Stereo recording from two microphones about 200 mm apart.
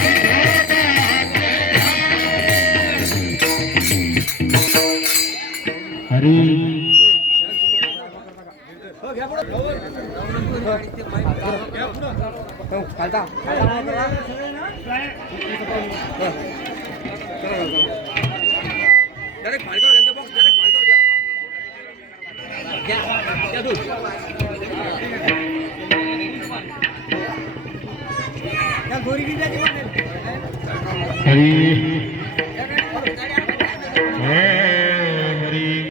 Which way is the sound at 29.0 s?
40° left (ahead or behind).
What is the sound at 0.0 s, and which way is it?
Music, 45° left (ahead or behind).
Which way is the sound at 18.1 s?
50° left (ahead or behind).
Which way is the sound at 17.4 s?
55° left (ahead or behind).